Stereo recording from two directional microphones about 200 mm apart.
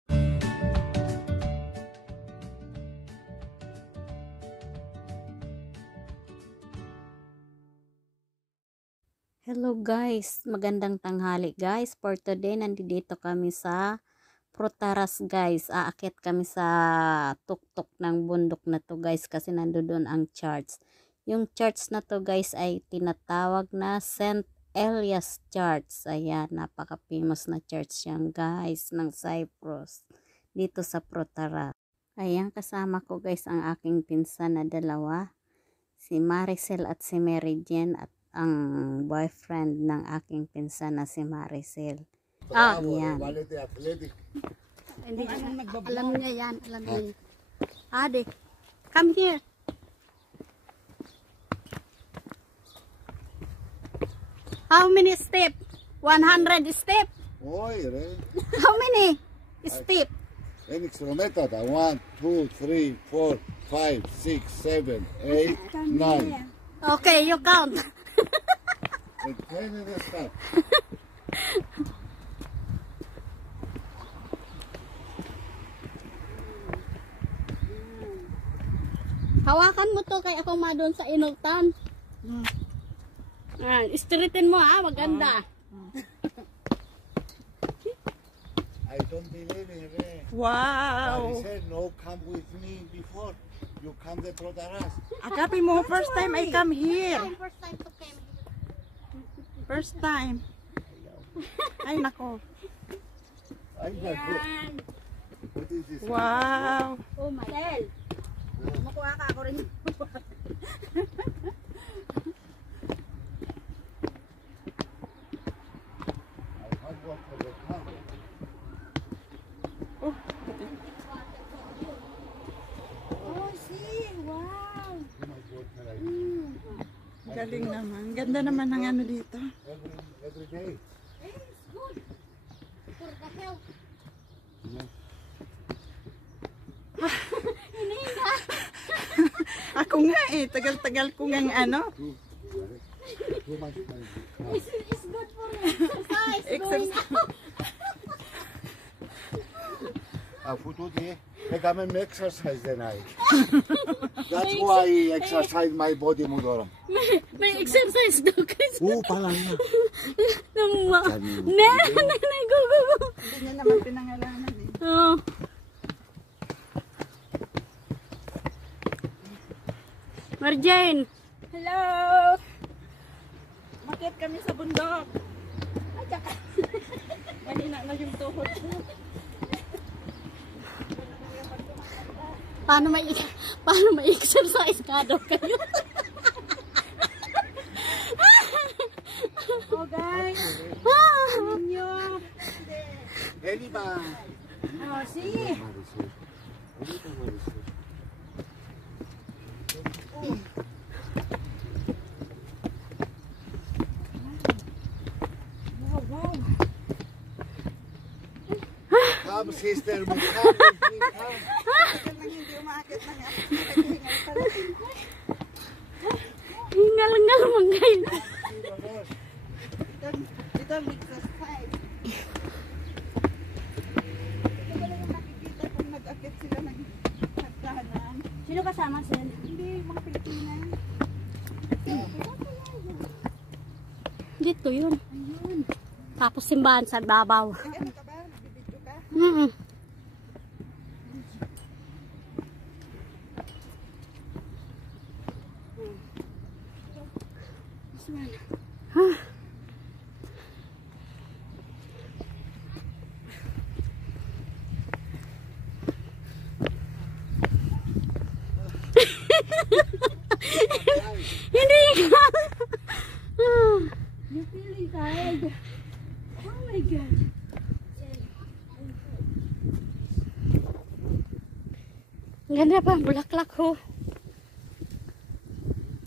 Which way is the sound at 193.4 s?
Centre (ahead or behind).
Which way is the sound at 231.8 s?
20° right (ahead or behind).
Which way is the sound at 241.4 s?
15° left (ahead or behind).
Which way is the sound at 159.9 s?
15° right (ahead or behind).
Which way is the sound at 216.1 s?
10° right (ahead or behind).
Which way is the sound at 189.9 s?
10° right (ahead or behind).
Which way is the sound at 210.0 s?
10° right (ahead or behind).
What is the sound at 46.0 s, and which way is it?
Speech, 15° right (ahead or behind).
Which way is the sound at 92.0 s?
5° left (ahead or behind).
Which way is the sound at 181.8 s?
15° right (ahead or behind).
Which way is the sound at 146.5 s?
10° right (ahead or behind).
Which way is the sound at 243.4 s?
10° right (ahead or behind).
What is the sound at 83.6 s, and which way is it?
Speech, 35° right (ahead or behind).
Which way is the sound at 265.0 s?
5° left (ahead or behind).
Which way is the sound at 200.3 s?
15° right (ahead or behind).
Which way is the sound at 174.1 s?
5° left (ahead or behind).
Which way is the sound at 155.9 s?
25° right (ahead or behind).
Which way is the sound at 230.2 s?
20° right (ahead or behind).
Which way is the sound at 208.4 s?
10° right (ahead or behind).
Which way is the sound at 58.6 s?
15° right (ahead or behind).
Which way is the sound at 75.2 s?
35° right (ahead or behind).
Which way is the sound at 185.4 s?
25° right (ahead or behind).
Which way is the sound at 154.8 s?
Centre (ahead or behind).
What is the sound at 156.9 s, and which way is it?
Speech, 60° right (ahead or behind).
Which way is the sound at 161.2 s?
10° right (ahead or behind).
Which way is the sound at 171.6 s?
5° right (ahead or behind).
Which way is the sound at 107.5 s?
20° right (ahead or behind).